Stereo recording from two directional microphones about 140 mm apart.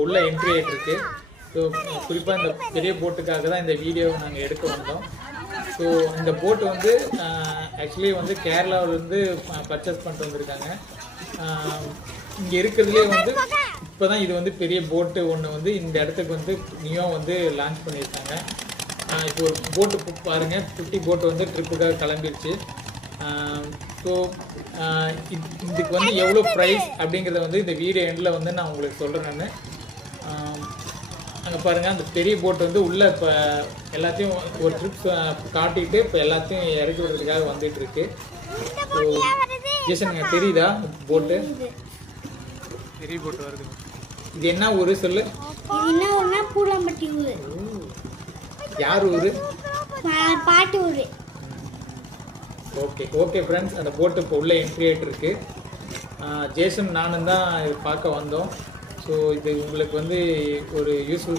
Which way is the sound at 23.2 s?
40° right (ahead or behind).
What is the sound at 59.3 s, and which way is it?
Speech, 45° right (ahead or behind).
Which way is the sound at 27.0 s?
45° right (ahead or behind).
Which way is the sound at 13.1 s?
5° left (ahead or behind).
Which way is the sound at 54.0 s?
45° right (ahead or behind).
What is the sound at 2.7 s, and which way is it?
Speech, 45° right (ahead or behind).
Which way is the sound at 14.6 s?
45° right (ahead or behind).